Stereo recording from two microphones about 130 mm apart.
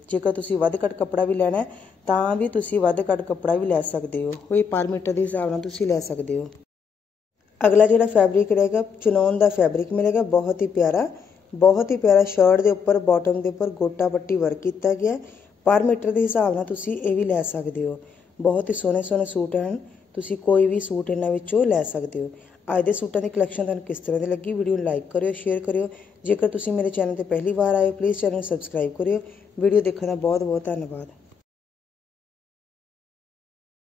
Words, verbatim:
जेकर तुसी वध घट कपड़ा भी लैना है तां भी तुसी वध घट कपड़ा भी लै सकदे हो, कोई पर मीटर के हिसाब नाल तुसी लै सकदे हो। अगला जिहड़ा फैब्रिक रहेगा चनौन दा फैब्रिक मिलेगा, बहुत ही प्यारा बहुत ही प्यारा। शर्ट के उपर बॉटम के उपर गोटा पट्टी वर्क किया गया, पर मीटर के हिसाब नाल तुसी ये भी लै सकदे हो। बहुत ही सोहने सोहने सूट हैं, तुसी कोई भी सूट इन्हां विचों लै सकदे हो। अज दे सूटां दी कलैक्शन तुहानूं किस तरह दी लगी, वीडियो लाइक करियो, शेयर करियो। जेकर तुसी मेरे चैनल ते पहली बार आए हो प्लीज़ चैनल सबसक्राइब करियो। वीडियो देखने का बहुत बहुत धन्यवाद।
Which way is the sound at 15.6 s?
15° left (ahead or behind).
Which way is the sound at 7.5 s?
15° left (ahead or behind).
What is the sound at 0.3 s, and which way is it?
A woman's voice, 10° left (ahead or behind).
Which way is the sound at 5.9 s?
25° left (ahead or behind).